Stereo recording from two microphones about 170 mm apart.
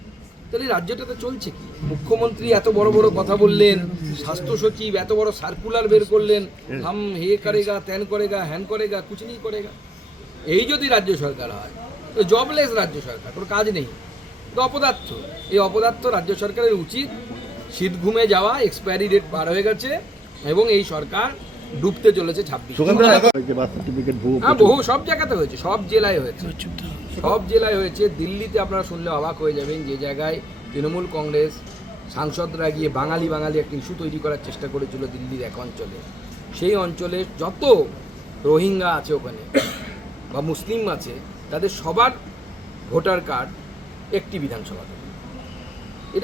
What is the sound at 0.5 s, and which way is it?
Speech, 35° right (ahead or behind).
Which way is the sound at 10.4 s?
30° right (ahead or behind).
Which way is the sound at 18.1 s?
30° right (ahead or behind).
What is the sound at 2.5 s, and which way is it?
A man's voice, 35° right (ahead or behind).